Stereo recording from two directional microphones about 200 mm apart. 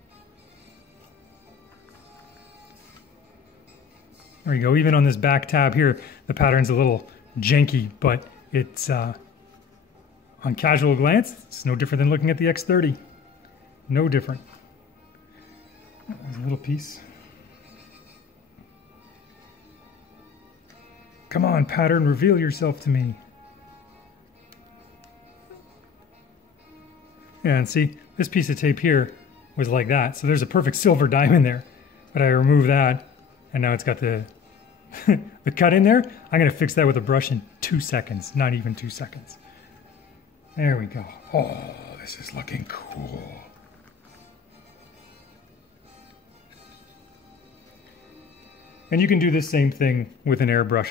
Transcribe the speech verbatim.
There you go. Even on this back tab here, the pattern's a little janky, but it's uh, on casual glance, it's no different than looking at the X thirty. No different. There's a little piece. Come on, pattern, reveal yourself to me. Yeah, and see, this piece of tape here was like that. So there's a perfect silver diamond there. But I remove that, and now it's got the, the cut in there. I'm going to fix that with a brush in two seconds. Not even two seconds. There we go. Oh, this is looking cool. And you can do the same thing with an airbrush.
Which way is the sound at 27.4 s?
55° left (ahead or behind).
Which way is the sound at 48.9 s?
50° left (ahead or behind).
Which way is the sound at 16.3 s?
45° left (ahead or behind).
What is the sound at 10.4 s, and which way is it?
Speech, 45° left (ahead or behind).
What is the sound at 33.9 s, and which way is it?
Speech, 45° left (ahead or behind).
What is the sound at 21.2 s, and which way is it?
Speech, 50° left (ahead or behind).